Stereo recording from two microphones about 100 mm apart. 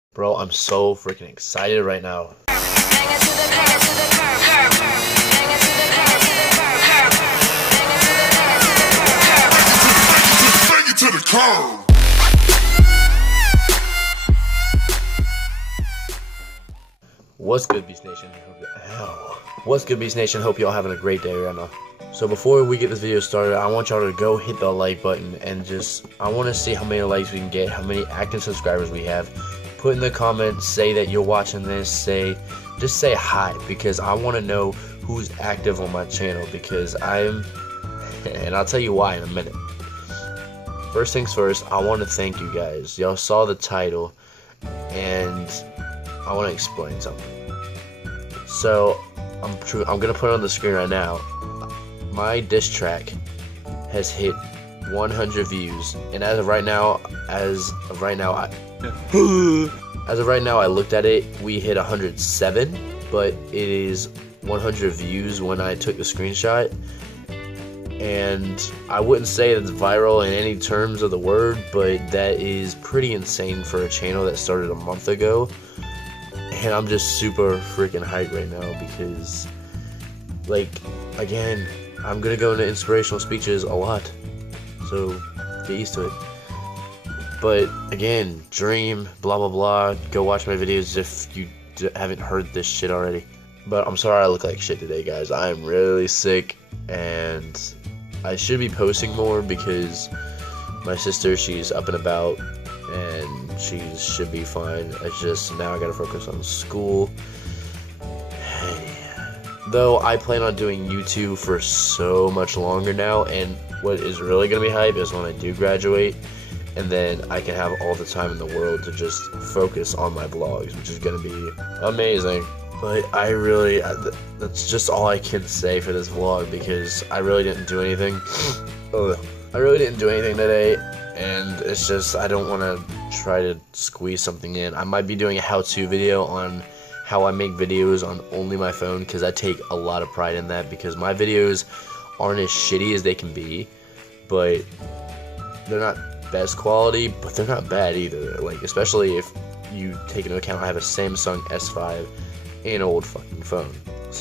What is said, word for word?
Bro, I'm so freaking excited right now. To the curb. What's good, Beast Nation? Ow. What's good, Beast Nation? Hope y'all having a great day right now. So before we get this video started, I want y'all to go hit the like button and just, I want to see how many likes we can get, how many active subscribers we have. Put in the comments, say that you're watching this, say, just say hi, because I want to know who's active on my channel, because I'm, and I'll tell you why in a minute. First things first, I want to thank you guys. Y'all saw the title, and I want to explain something. So, I'm true. I'm gonna put it on the screen right now. My diss track has hit one hundred views, and as of right now, as of right now, I, as of right now, I looked at it. We hit one hundred seven, but it is one hundred views when I took the screenshot. And I wouldn't say it's viral in any terms of the word, but that is pretty insane for a channel that started a month ago. And I'm just super freaking hyped right now because, like, again, I'm gonna go into inspirational speeches a lot, so get used to it. But again, dream, blah blah blah, go watch my videos if you d haven't heard this shit already. But I'm sorry I look like shit today, guys. I'm really sick, and I should be posting more because my sister, she's up and about, and she should be fine. It's just now I gotta focus on school. Though I plan on doing YouTube for so much longer now, and what is really gonna be hype is when I do graduate, and then I can have all the time in the world to just focus on my vlogs, which is gonna be amazing. But I really, that's just all I can say for this vlog, because I really didn't do anything. Ugh. I really didn't do anything today, and it's just, I don't want to try to squeeze something in. I might be doing a how-to video on how I make videos on only my phone, because I take a lot of pride in that, because my videos aren't as shitty as they can be, but they're not best quality, but they're not bad either. Like, especially if you take into account I have a Samsung S five, an old fucking phone.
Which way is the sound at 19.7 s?
20° left (ahead or behind).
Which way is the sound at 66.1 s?
25° left (ahead or behind).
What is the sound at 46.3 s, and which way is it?
Speech, 25° left (ahead or behind).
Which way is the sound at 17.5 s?
25° left (ahead or behind).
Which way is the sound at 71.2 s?
5° left (ahead or behind).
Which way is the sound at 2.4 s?
Centre (ahead or behind).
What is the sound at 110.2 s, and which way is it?
Speech, 25° left (ahead or behind).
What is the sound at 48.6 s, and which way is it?
Speech, 25° left (ahead or behind).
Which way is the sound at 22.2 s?
30° left (ahead or behind).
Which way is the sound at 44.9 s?
25° left (ahead or behind).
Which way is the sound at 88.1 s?
30° left (ahead or behind).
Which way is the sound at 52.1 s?
30° left (ahead or behind).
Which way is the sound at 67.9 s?
25° left (ahead or behind).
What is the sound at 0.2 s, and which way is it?
Speech, 25° left (ahead or behind).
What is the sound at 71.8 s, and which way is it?
Speech, 25° left (ahead or behind).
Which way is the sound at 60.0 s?
25° left (ahead or behind).